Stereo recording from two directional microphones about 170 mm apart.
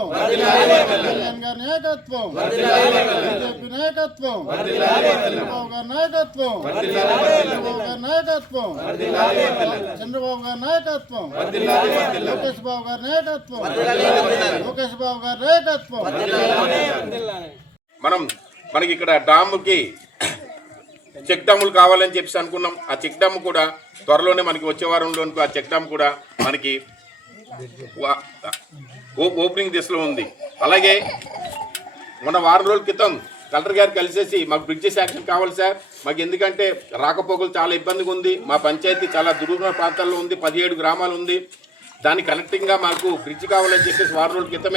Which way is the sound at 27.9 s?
5° left (ahead or behind).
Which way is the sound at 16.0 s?
5° right (ahead or behind).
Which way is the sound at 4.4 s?
15° right (ahead or behind).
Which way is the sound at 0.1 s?
10° right (ahead or behind).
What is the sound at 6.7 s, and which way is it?
A man's voice, 10° right (ahead or behind).